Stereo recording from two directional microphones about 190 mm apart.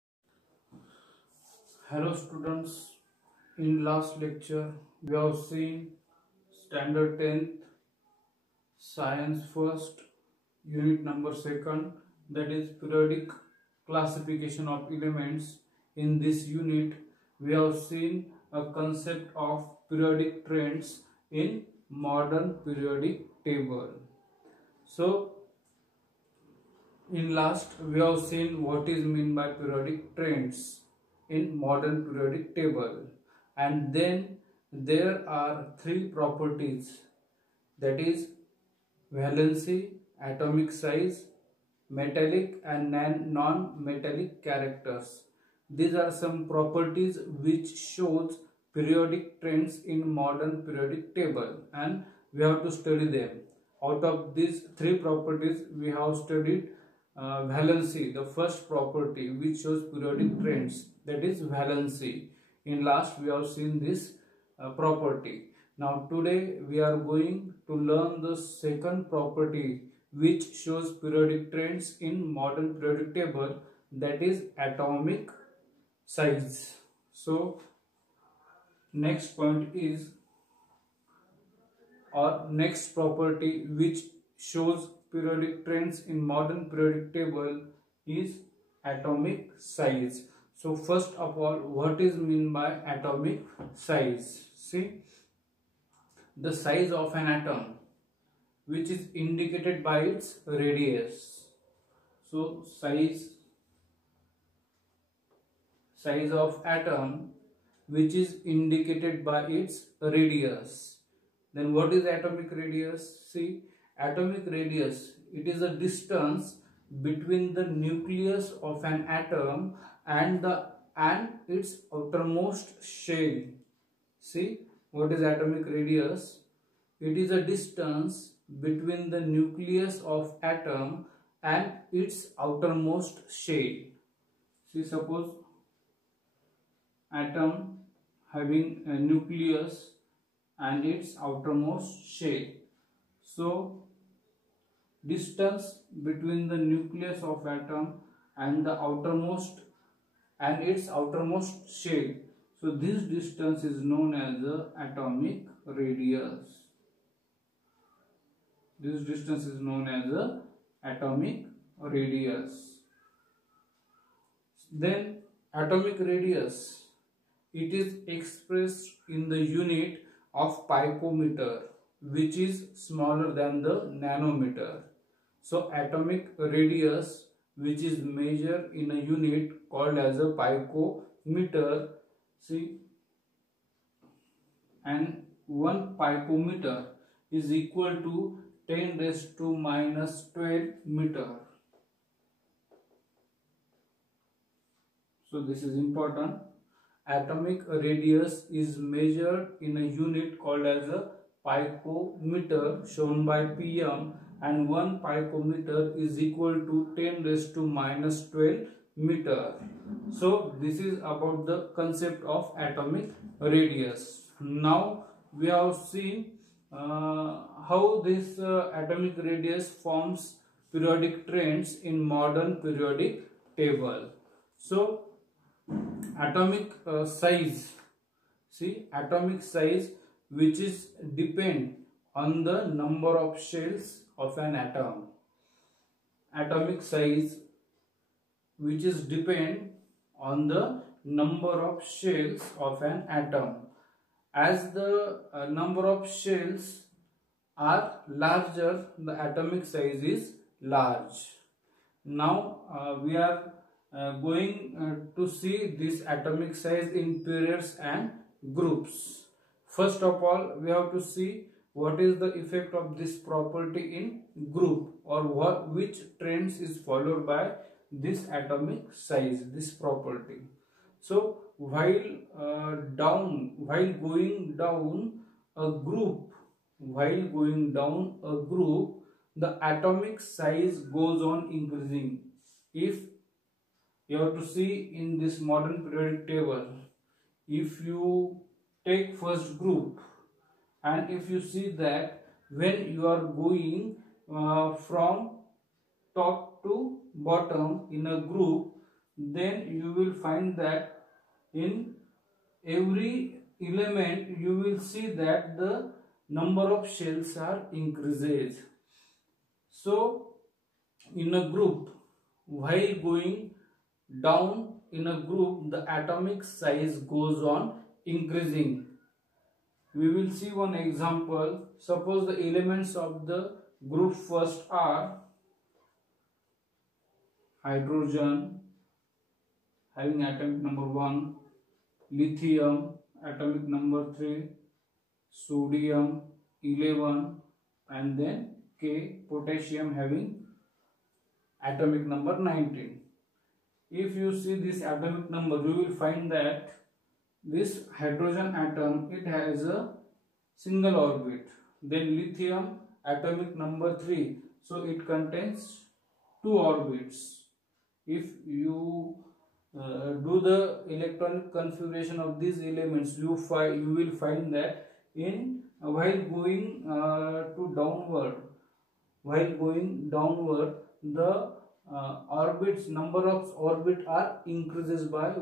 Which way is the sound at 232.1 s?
15° right (ahead or behind).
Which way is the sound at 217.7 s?
15° right (ahead or behind).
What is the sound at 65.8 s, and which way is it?
Speech, 15° right (ahead or behind).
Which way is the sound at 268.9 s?
10° right (ahead or behind).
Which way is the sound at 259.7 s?
10° right (ahead or behind).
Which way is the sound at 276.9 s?
10° right (ahead or behind).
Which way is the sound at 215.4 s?
15° right (ahead or behind).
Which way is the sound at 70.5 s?
15° right (ahead or behind).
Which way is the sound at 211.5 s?
15° right (ahead or behind).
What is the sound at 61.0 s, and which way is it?
Speech, 15° right (ahead or behind).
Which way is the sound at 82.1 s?
15° right (ahead or behind).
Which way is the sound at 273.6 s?
10° right (ahead or behind).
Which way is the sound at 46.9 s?
15° right (ahead or behind).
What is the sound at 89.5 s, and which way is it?
Speech, 15° right (ahead or behind).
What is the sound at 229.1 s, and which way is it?
Speech, 15° right (ahead or behind).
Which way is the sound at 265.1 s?
10° right (ahead or behind).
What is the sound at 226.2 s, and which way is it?
Speech, 15° right (ahead or behind).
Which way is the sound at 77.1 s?
15° right (ahead or behind).